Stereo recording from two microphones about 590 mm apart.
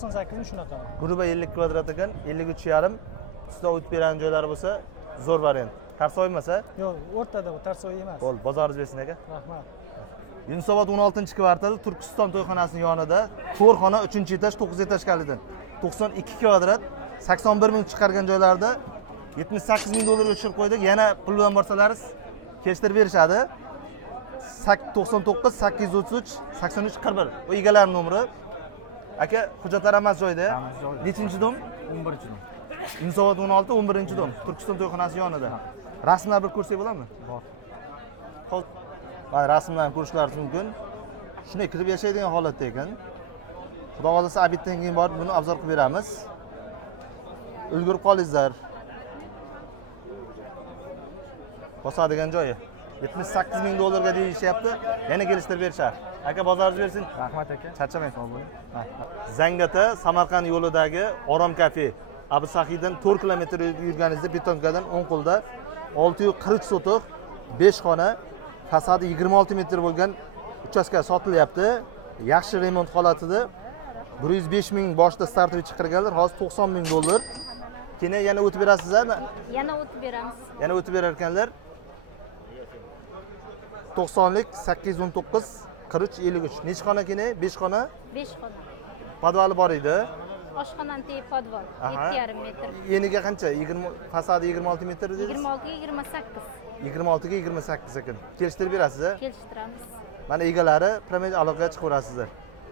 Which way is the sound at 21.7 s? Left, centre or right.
Right.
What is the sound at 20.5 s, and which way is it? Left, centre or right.
A man's voice, right.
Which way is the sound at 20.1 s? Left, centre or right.
Right.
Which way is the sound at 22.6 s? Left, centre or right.
Right.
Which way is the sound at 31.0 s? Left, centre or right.
Right.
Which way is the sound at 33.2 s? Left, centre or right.
Right.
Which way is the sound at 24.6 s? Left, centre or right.
Right.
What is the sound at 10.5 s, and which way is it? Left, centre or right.
Speech, right.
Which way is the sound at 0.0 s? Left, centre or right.
Left.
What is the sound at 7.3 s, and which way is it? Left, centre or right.
Speech, left.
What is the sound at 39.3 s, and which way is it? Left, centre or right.
Speech, right.